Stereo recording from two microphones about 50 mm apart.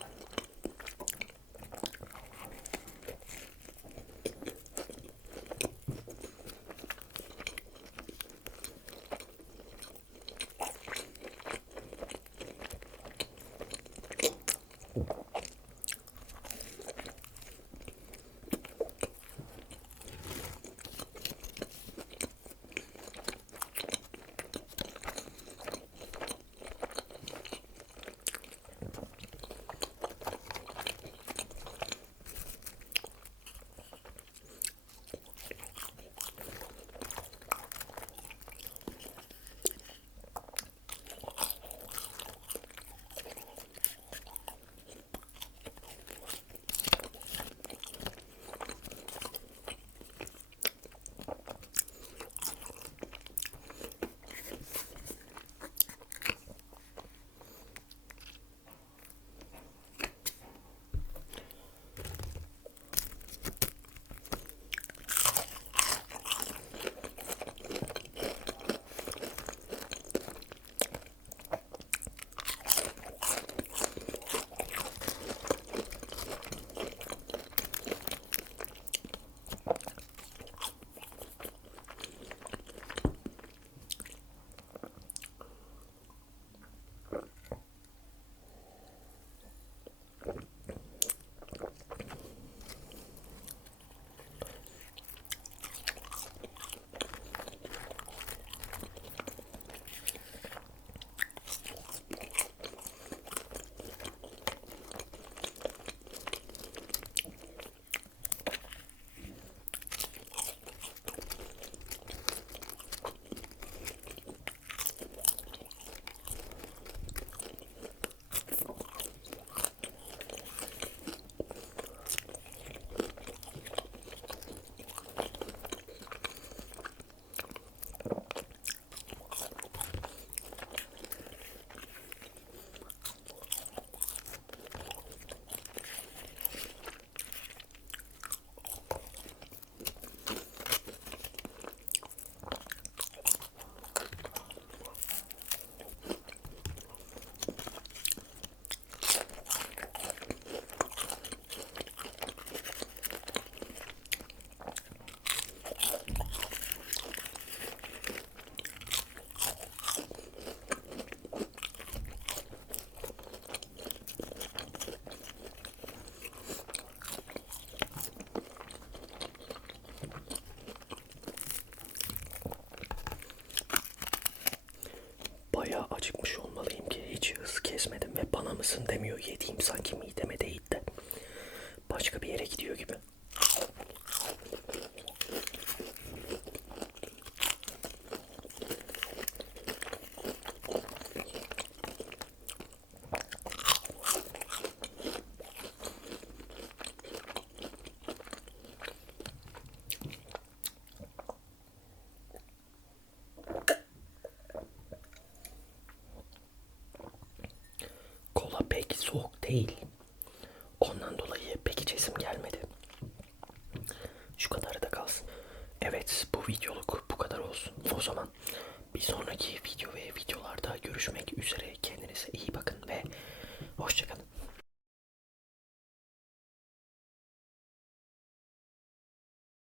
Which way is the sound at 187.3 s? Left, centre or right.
Centre.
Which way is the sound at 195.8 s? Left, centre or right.
Centre.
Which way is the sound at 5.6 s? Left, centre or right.
Centre.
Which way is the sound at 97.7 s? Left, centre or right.
Left.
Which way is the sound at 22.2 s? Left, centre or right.
Centre.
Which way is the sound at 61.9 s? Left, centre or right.
Left.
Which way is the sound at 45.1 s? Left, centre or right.
Centre.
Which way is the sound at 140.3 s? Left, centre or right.
Left.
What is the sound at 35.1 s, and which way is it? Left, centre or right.
Biting, centre.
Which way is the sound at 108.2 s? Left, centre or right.
Left.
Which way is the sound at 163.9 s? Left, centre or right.
Left.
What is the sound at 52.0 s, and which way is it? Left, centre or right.
Crunch, centre.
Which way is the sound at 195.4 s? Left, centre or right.
Centre.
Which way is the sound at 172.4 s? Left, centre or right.
Right.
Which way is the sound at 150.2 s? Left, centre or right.
Right.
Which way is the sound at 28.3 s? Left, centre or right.
Centre.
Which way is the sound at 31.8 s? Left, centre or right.
Right.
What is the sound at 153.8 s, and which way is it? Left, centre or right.
Biting, centre.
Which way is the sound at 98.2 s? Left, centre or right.
Left.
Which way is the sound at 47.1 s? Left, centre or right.
Left.